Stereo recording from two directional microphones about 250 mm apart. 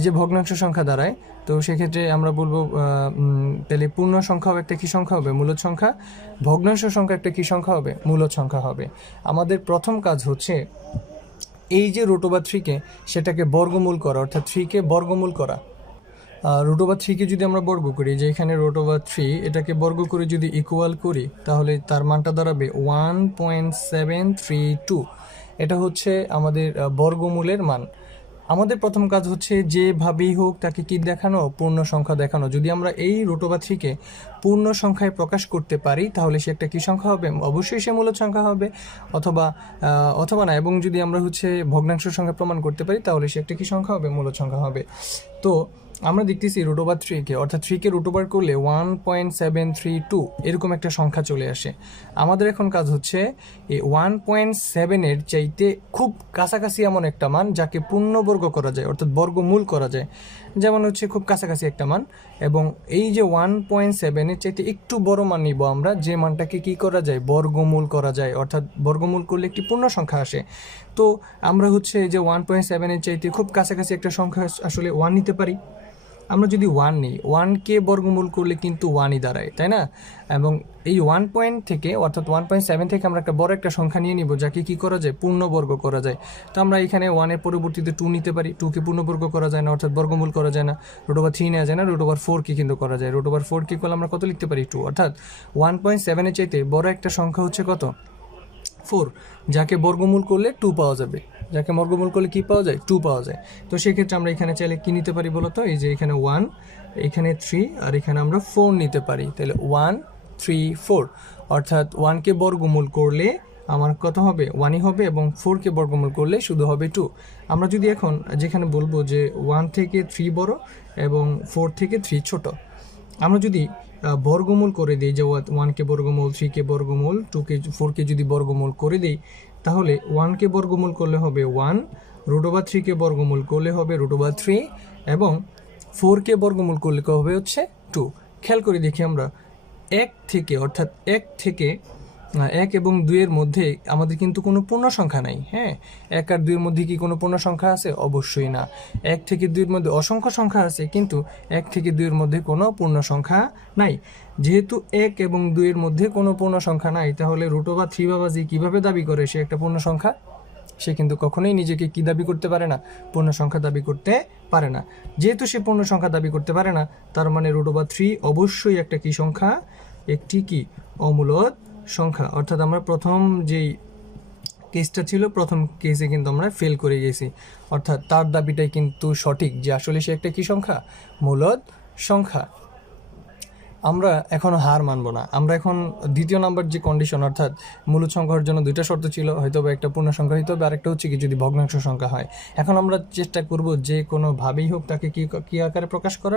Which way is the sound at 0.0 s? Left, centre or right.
Left.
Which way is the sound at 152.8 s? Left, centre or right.
Left.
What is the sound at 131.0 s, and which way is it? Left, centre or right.
Speech, left.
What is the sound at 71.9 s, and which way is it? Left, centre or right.
Speech, left.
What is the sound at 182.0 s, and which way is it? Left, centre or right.
Speech, left.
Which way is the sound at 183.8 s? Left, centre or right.
Left.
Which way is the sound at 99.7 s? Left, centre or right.
Left.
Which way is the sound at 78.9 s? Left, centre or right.
Left.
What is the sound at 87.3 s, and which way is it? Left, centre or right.
A man's voice, left.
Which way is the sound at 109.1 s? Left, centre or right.
Left.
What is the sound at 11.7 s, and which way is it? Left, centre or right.
Speech, left.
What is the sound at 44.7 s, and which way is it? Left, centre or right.
Speech, left.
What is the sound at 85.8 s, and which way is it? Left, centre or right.
Speech, left.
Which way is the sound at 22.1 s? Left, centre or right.
Left.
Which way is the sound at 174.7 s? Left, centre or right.
Left.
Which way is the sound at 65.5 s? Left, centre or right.
Left.